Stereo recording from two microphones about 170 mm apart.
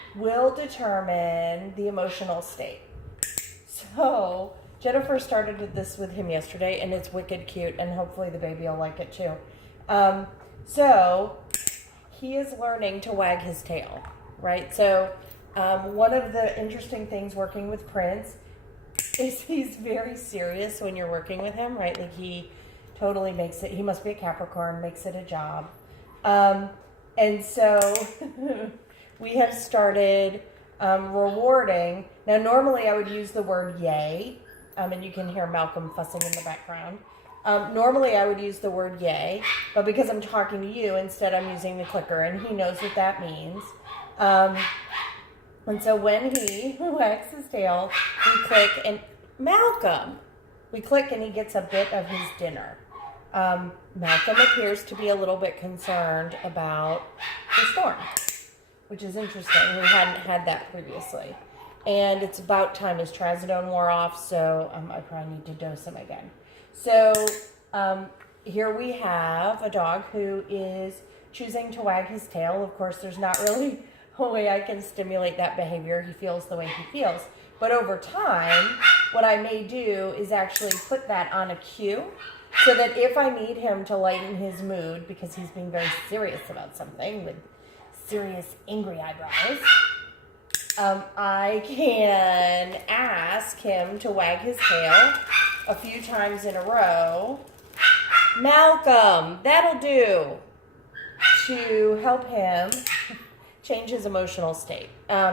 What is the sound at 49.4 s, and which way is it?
A woman's voice, 45° left (ahead or behind).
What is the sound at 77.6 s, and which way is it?
Speech, 35° left (ahead or behind).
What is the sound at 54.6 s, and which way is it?
A woman's voice, 40° left (ahead or behind).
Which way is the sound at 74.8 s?
40° left (ahead or behind).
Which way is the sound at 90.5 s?
25° left (ahead or behind).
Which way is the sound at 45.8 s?
35° left (ahead or behind).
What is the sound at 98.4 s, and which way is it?
Speech, 45° left (ahead or behind).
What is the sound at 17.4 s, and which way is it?
A woman's voice, 30° left (ahead or behind).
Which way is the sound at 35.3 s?
40° left (ahead or behind).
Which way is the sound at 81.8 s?
35° left (ahead or behind).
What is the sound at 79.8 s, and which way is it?
Cutlery, 30° left (ahead or behind).